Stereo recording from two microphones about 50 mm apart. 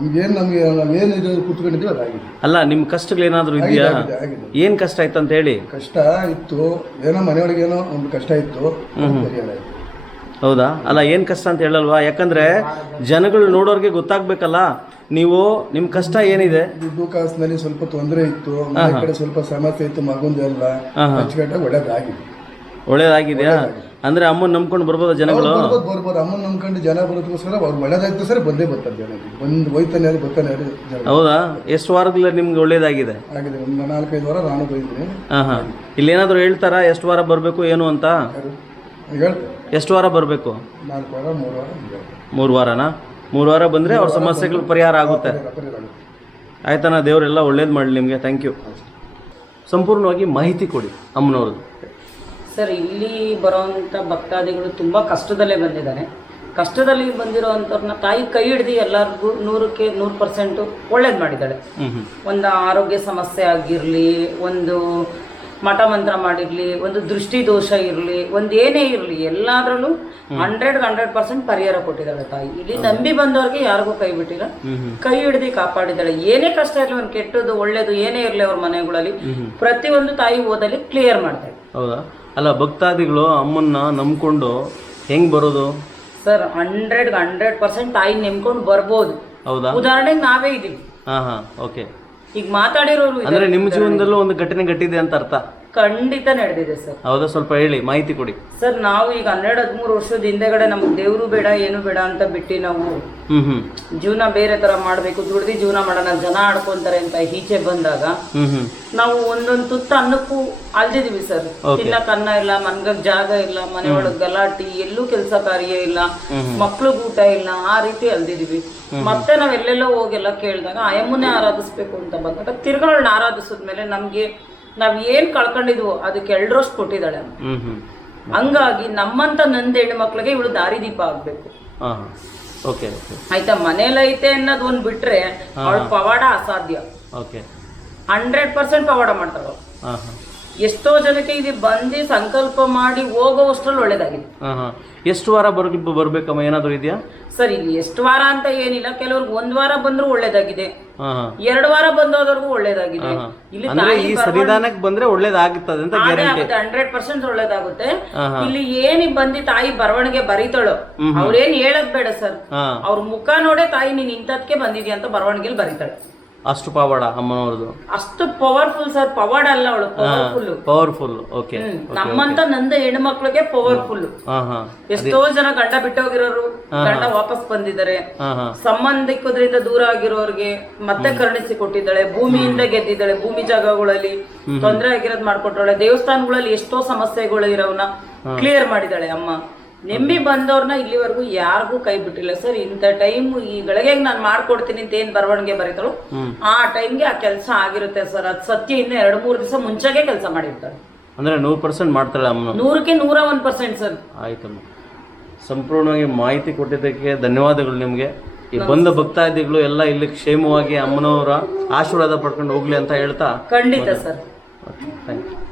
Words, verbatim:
ಇದೇನು ನಮಗೆ ನಾವೇನು ಕೂತ್ಕೊಂಡಿದ್ದೀವಿ ಅದಾಗಿದೆ. ಅಲ್ಲ ನಿಮ್ಮ ಕಷ್ಟಗಳೇನಾದರೂ ಇದೆಯಾ? ಏನು ಕಷ್ಟ ಆಯ್ತು ಅಂತ ಹೇಳಿ. ಕಷ್ಟ ಇತ್ತು, ಏನೋ ಮನೆಯೊಳಗೆ ಏನೋ ಒಂದು ಕಷ್ಟ ಇತ್ತು. ಹೌದಾ? ಅಲ್ಲ ಏನು ಕಷ್ಟ ಅಂತ ಹೇಳಲ್ವಾ? ಯಾಕಂದರೆ ಜನಗಳು ನೋಡೋರಿಗೆ ಗೊತ್ತಾಗಬೇಕಲ್ಲ. ನೀವು ನಿಮ್ಮ ಕಷ್ಟ ಏನಿದೆ? ದುಡ್ಡು ಕಾಸಿನಲ್ಲಿ ಸ್ವಲ್ಪ ತೊಂದರೆ ಇತ್ತು, ಮನೆ ಕಡೆ ಸ್ವಲ್ಪ ಸಮಸ್ಯೆ ಇತ್ತು, ಮಗುಂದೆಲ್ಲ ಅಚ್ಚುಕಟ್ಟಾಗಿ ಒಳ್ಳೇದಾಗಿದೆ. ಒಳ್ಳೇದಾಗಿದೆಯಾ? ಅಂದ್ರೆ ಅಮ್ಮನ ನಂಬ್ಕೊಂಡು ಬರ್ಬೋದು ಜನಗಳು? ಬರ್ಬೋದು. ಅಮ್ಮನ ನಂಬ್ಕೊಂಡು ಜನ ಬರೋದಕ್ಕೋಸ್ಕರ ಅವ್ರು ಒಳ್ಳೇದಾಯ್ತು ಸರ್ ಬಂದೇ ಬರ್ತಾರೆ ಜನ. ಬಂದು ಹೋಯ್ತಾನೆ ಯಾರು ಬರ್ತಾನೆ. ಹೌದಾ? ಎಷ್ಟು ವಾರದಲ್ಲಿ ನಿಮ್ಗೆ ಒಳ್ಳೇದಾಗಿದೆ? ಆಗಿದೆ, ಒಂದು ನಾಲ್ಕೈದು ವಾರ ನಾನು ಬಂದಿದ್ದೀನಿ. ಹಾಂ ಹಾಂ. ಇಲ್ಲೇನಾದರೂ ಹೇಳ್ತಾರಾ ಎಷ್ಟು ವಾರ ಬರಬೇಕು ಏನು ಅಂತ? ಹೇಳ್ತಾರೆ. ಎಷ್ಟು ವಾರ ಬರಬೇಕು? ನಾಲ್ಕು ವಾರ, ಮೂರು ವಾರ. ಮೂರು ವಾರನಾ? ಮೂರು ವಾರ ಬಂದರೆ ಅವ್ರ ಸಮಸ್ಯೆಗಳು ಪರಿಹಾರ ಆಗುತ್ತೆ. ಆಯ್ತಾನ? ದೇವರೆಲ್ಲ ಒಳ್ಳೇದು ಮಾಡಲಿ ನಿಮಗೆ. Thank you. ಸಂಪೂರ್ಣವಾಗಿ ಮಾಹಿತಿ ಕೊಡಿ ಅಮ್ಮನವ್ರದ್ದು. ಸರ್, ಇಲ್ಲಿ ಬರೋವಂಥ ಭಕ್ತಾದಿಗಳು ತುಂಬ ಕಷ್ಟದಲ್ಲೇ ಬಂದಿದ್ದಾರೆ. ಕಷ್ಟದಲ್ಲಿ ಬಂದಿರೋವಂಥವ್ರನ್ನ ತಾಯಿ ಕೈ ಹಿಡ್ದು ಎಲ್ಲರಿಗೂ ನೂರಕ್ಕೆ ನೂರು ಪರ್ಸೆಂಟು ಒಳ್ಳೇದು ಮಾಡಿದ್ದಾಳೆ. ಒಂದು ಆರೋಗ್ಯ ಸಮಸ್ಯೆ ಆಗಿರಲಿ, ಒಂದು ಮಠ ಮಂತ್ರ ಮಾಡಿರಲಿ, ಒಂದು ದೃಷ್ಟಿ ದೋಷ ಇರಲಿ, ಒಂದು ಏನೇ ಇರಲಿ, ಎಲ್ಲಾದ್ರಲ್ಲೂ ಹಂಡ್ರೆಡ್ ಹಂಡ್ರೆಡ್ ಪರ್ಸೆಂಟ್ ಪರಿಹಾರ ಕೊಟ್ಟಿದ್ದಾಳೆ ತಾಯಿ. ಇಲ್ಲಿ ನಂಬಿ ಬಂದವ್ರಿಗೆ ಯಾರಿಗೂ ಕೈ ಬಿಟ್ಟಿಲ್ಲ, ಕೈ ಹಿಡ್ದು ಕಾಪಾಡಿದ್ದಾಳೆ. ಏನೇ ಕಷ್ಟ ಇರಲಿ, ಒಂದು ಕೆಟ್ಟದ್ದು ಒಳ್ಳೇದು ಏನೇ ಇರಲಿ, ಅವ್ರ ಮನೆಗಳಲ್ಲಿ ಪ್ರತಿಯೊಂದು ತಾಯಿ ಓದಲ್ಲಿ ಕ್ಲಿಯರ್ ಮಾಡ್ತಾಳೆ. ಹೌದಾ? ಅಲ್ಲ, ಭಕ್ತಾದಿಗಳು ಅಮ್ಮನ್ನ ನಂಬ್ಕೊಂಡು ಹೆಂಗ್ ಬರೋದು ಸರ್? ಹಂಡ್ರೆಡ್ ಹಂಡ್ರೆಡ್ ಪರ್ಸೆಂಟ್ ತಾಯಿ ನಂಬ್ಕೊಂಡು ಬರ್ಬೋದು. ಹೌದಾ? ಉದಾಹರಣೆಗೆ ನಾವೇ ಇದೀವಿ. ಹಾ ಹಾ, ಓಕೆ. ಈಗ ಮಾತಾಡಿರೋರು ಅಂದ್ರೆ ನಿಮ್ಮ ಜೀವನದಲ್ಲೂ ಒಂದು ಘಟನೆ ಘಟಿದೆ ಅಂತ ಅರ್ಥ? ಖಂಡಿತ ನಡೆದಿದೆ ಸರ್. ಹೌದಾ? ಸ್ವಲ್ಪ ಹೇಳಿ, ಮಾಹಿತಿ ಕೊಡಿ ಸರ್. ನಾವು ಈಗ ಹನ್ನೆರಡು ಹದಿಮೂರು ವರ್ಷದ ಹಿಂದೆಗಡೆ ನಮ್ಗೆ ದೇವ್ರು ಬೇಡ ಏನು ಬೇಡ ಅಂತ ಬಿಟ್ಟು ನಾವು ಜೀವನ ಬೇರೆ ತರ ಮಾಡ್ಬೇಕು, ದುಡ್ದು ಜೀವನ ಮಾಡೋಣ, ಜನ ಆಡ್ಕೊಂತಾರೆ ಅಂತ ಈಚೆ ಬಂದಾಗ ನಾವು ಒಂದೊಂದು ತುತ್ತ ಅನ್ನಕ್ಕೂ ಅಲ್ದಿದೀವಿ ಸರ್. ತಿನ್ನಕ್ ಅನ್ನ ಇಲ್ಲ, ಮನ್ಗಕ್ ಜಾಗ ಇಲ್ಲ, ಮನೆ ಒಳಗ್ ಗಲಾಟಿ, ಎಲ್ಲೂ ಕೆಲಸ ಕಾರ್ಯ ಇಲ್ಲ, ಮಕ್ಳಿಗೆ ಊಟ ಇಲ್ಲ, ಆ ರೀತಿ ಅಲ್ದಿದೀವಿ. ಮತ್ತೆ ನಾವ್ ಎಲ್ಲೆಲ್ಲೋ ಹೋಗೆಲ್ಲ ಕೇಳಿದಾಗ ಅಯಮ್ಮನೇ ಆರಾಧಿಸ್ಬೇಕು ಅಂತ ಬಂದಾಗ ತಿರ್ಗಳನ್ನ ಆರಾಧಿಸಿದ್ಮೇಲೆ ನಮ್ಗೆ ನಾವ್ ಏನ್ ಕಳ್ಕೊಂಡಿದ್ವು ಅದಕ್ಕೆ ಎಲ್ರಷ್ಟು ಕೊಟ್ಟಿದ್ದಾಳೆ. ಹಂಗಾಗಿ ನಮ್ಮಂತ ನಂದ ಹೆಣ್ಣು ಮಕ್ಳಿಗೆ ಇವಳು ದಾರಿದೀಪ ಆಗ್ಬೇಕು. ಆಯ್ತಾ? ಮನೇಲೈತೆ ಅನ್ನೋದು ಒಂದ್ ಬಿಟ್ರೆ ಅವಳ ಪವಾಡ ಅಸಾಧ್ಯ. ಹಂಡ್ರೆಡ್ ಪರ್ಸೆಂಟ್ ಪವಾಡ ಮಾಡ್ತಾಳ. ಎಷ್ಟೋ ಜನಕ್ಕೆ ಇದು ಬಂದು ಸಂಕಲ್ಪ ಮಾಡಿ ಹೋಗೋ ಅಷ್ಟ್ರಲ್ಲಿ ಒಳ್ಳೇದಾಗಿದೆ. ಎಷ್ಟು ವಾರ ಬರ್ಬೇಕಮ್ಮ? ಏನಾದ್ರು ಇದೆಯಾ ಸರ್? ಇಲ್ಲಿ ಎಷ್ಟು ವಾರ ಅಂತ ಏನಿಲ್ಲ, ಕೆಲವ್ರಿಗೆ ಒಂದ್ ವಾರ ಬಂದ್ರು ಒಳ್ಳೇದಾಗಿದೆ, ಎರಡು ವಾರ ಬಂದೋದವ್ರಿಗೂ ಒಳ್ಳೇದಾಗಿದೆ. ಇಲ್ಲಿ ಈ ಸನ್ನಿಧಾನಕ್ಕೆ ಬಂದ್ರೆ ಒಳ್ಳೇದಾಗುತ್ತದೆ ಅಂತ ಗ್ಯಾರಂಟಿ. ಹಂಡ್ರೆಡ್ ಪರ್ಸೆಂಟ್ ಒಳ್ಳೇದಾಗುತ್ತೆ. ಇಲ್ಲಿ ಏನಿ ಬಂದು ತಾಯಿ ಬರವಣಿಗೆ ಬರೀತಾಳೋ, ಅವ್ರೇನ್ ಹೇಳದ್ ಬೇಡ ಸರ್, ಅವ್ರ ಮುಖ ನೋಡೇ ತಾಯಿ ನೀನ್ ಇಂಥದ್ಕೆ ಬಂದಿದ್ಯಾ ಅಂತ ಬರವಣಿಗೆಲಿ ಬರೀತಾಳೆ. ಅಷ್ಟು ಪವಾಡ ಅಮ್ಮನವ್ರದ್ದು? ಅಷ್ಟು ಪವರ್ಫುಲ್ ಸರ್. ಪವಾಡ ಅಲ್ಲ, ಅವಳು ಪವರ್ಫುಲ್. ಪವರ್ಫುಲ್. ಓಕೆ. ನಮ್ಮಂತ ನಂದ ಹೆಣ್ಮಕ್ಳಿಗೆ ಪವರ್ಫುಲ್. ಎಷ್ಟೋ ಜನ ಗಂಡ ಬಿಟ್ಟೋಗಿರೋರು ಗಂಡ ವಾಪಸ್ ಬಂದಿದ್ದಾರೆ, ಸಂಬಂಧಿಕದ್ರಿಂದ ದೂರ ಆಗಿರೋರ್ಗೆ ಮತ್ತೆ ಕರುಣಿಸಿ ಕೊಟ್ಟಿದ್ದಾಳೆ, ಭೂಮಿಯಿಂದ ಗೆದ್ದಿದ್ದಾಳೆ, ಭೂಮಿ ಜಾಗಗಳಲ್ಲಿ ತೊಂದರೆ ಆಗಿರೋದ್ ಮಾಡ್ಕೊಟ್ಟಾಳೆ, ದೇವಸ್ಥಾನಗಳಲ್ಲಿ ಎಷ್ಟೋ ಸಮಸ್ಯೆಗಳು ಇರೋವನ್ನ ಕ್ಲಿಯರ್ ಮಾಡಿದಾಳೆ ಅಮ್ಮ. ನೆಮ್ಮಿ ಬಂದವ್ರನ್ನ ಇಲ್ಲಿವರೆಗೂ ಯಾರಿಗೂ ಕೈ ಬಿಟ್ಟಿಲ್ಲ ಸರ್. ಇಂಥ ಟೈಮ್ ಈ ಗಳಿಗೆ ನಾನು ಮಾಡ್ಕೊಡ್ತೀನಿ ಅಂತ ಏನ್ ಬರವಣಿಗೆ ಬರೀತಾಳು ಆ ಟೈಮ್ಗೆ ಆ ಕೆಲಸ ಆಗಿರುತ್ತೆ ಸರ್. ಅದ್ ಸತ್ಯ. ಇನ್ನು ಎರಡು ಮೂರು ದಿವಸ ಮುಂಚೆಗೆ ಕೆಲಸ ಮಾಡಿರ್ತಾಳೆ. ಅಂದ್ರೆ ನೂರು ಪರ್ಸೆಂಟ್ ಮಾಡ್ತಾಳೆ ಅಮ್ಮ? ನೂರಕ್ಕೆ ನೂರ ಒಂದ್ ಪರ್ಸೆಂಟ್ ಸರ್. ಆಯ್ತಮ್ಮ, ಸಂಪೂರ್ಣವಾಗಿ ಮಾಹಿತಿ ಕೊಟ್ಟಿದ್ದಕ್ಕೆ ಧನ್ಯವಾದಗಳು ನಿಮ್ಗೆ. ಈ ಬಂದ ಭಕ್ತಾದಿಗಳು ಎಲ್ಲ ಇಲ್ಲಿ ಕ್ಷೇಮವಾಗಿ ಅಮ್ಮನವರ ಆಶೀರ್ವಾದ ಪಡ್ಕೊಂಡು ಹೋಗ್ಲಿ ಅಂತ ಹೇಳ್ತಾ ಖಂಡಿತ ಸರ್. Thank you.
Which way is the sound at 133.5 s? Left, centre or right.
Centre.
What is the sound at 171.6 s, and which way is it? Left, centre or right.
A woman's voice, centre.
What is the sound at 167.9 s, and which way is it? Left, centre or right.
A woman's voice, right.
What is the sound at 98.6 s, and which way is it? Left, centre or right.
A woman's voice, right.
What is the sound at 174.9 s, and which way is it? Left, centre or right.
A woman's voice, right.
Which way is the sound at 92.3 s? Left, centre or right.
Right.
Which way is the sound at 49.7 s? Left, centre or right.
Centre.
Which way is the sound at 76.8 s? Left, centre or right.
Centre.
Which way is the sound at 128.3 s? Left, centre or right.
Right.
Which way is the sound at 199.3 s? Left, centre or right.
Right.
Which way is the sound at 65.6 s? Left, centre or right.
Centre.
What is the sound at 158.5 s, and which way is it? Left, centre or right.
A woman's voice, centre.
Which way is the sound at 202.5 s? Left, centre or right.
Right.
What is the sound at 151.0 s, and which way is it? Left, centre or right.
A man's voice, centre.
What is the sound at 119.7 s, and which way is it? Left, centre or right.
A woman's voice, right.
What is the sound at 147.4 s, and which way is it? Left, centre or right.
A woman's voice, right.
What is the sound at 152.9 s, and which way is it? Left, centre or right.
A woman's voice, centre.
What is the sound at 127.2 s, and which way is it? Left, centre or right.
A man's voice, centre.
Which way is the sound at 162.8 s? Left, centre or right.
Right.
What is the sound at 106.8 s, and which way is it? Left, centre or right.
A woman's voice, centre.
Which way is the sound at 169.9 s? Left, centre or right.
Centre.